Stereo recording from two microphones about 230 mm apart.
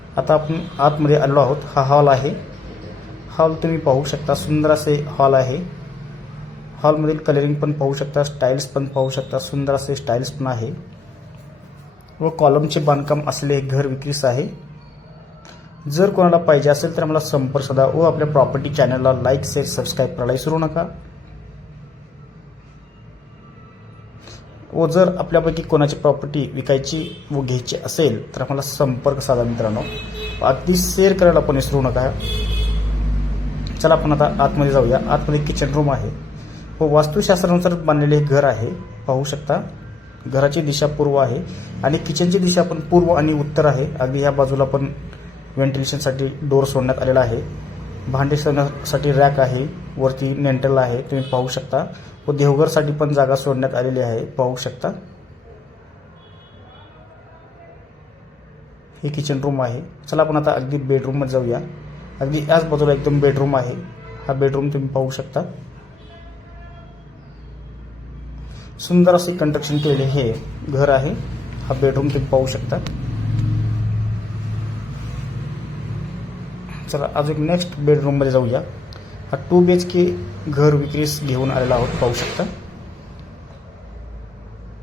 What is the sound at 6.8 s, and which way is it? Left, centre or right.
A man's voice, centre.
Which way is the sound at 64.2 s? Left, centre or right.
Centre.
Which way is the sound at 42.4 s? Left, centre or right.
Centre.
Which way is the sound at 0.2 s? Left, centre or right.
Centre.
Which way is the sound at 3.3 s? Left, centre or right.
Centre.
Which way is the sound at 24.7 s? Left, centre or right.
Centre.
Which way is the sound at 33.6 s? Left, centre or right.
Centre.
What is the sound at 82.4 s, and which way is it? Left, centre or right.
A man's voice, centre.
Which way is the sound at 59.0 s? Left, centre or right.
Centre.